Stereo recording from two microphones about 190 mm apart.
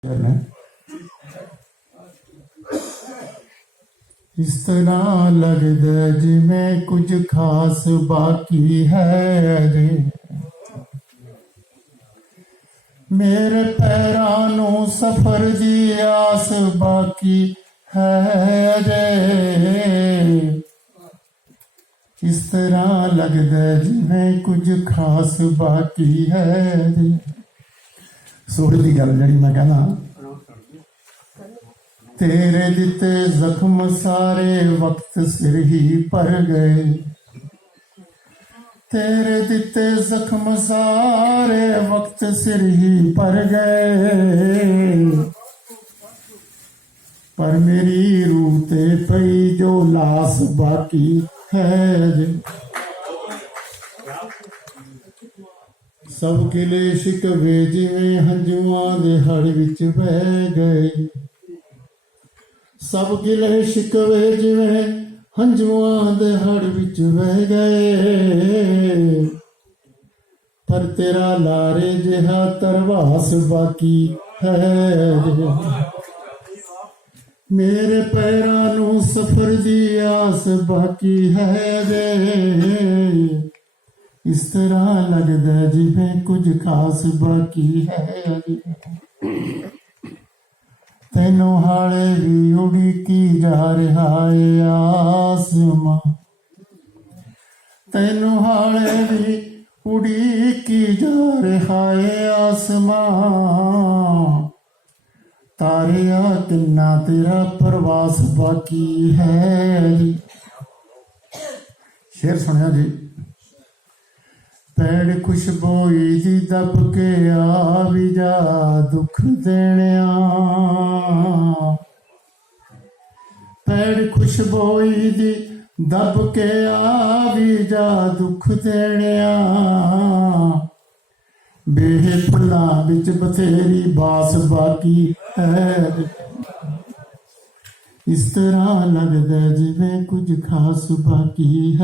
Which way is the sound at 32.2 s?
45° right (ahead or behind).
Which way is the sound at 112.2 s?
45° right (ahead or behind).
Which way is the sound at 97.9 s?
45° right (ahead or behind).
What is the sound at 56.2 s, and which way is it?
Mantra, 35° right (ahead or behind).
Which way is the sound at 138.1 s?
40° right (ahead or behind).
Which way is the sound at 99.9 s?
45° right (ahead or behind).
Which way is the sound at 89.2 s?
15° right (ahead or behind).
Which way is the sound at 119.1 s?
50° right (ahead or behind).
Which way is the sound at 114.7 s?
60° right (ahead or behind).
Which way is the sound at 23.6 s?
40° right (ahead or behind).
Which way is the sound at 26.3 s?
45° right (ahead or behind).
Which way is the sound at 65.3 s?
30° right (ahead or behind).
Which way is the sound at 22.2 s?
40° right (ahead or behind).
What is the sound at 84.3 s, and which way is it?
Mantra, 40° right (ahead or behind).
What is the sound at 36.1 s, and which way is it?
Music, 40° right (ahead or behind).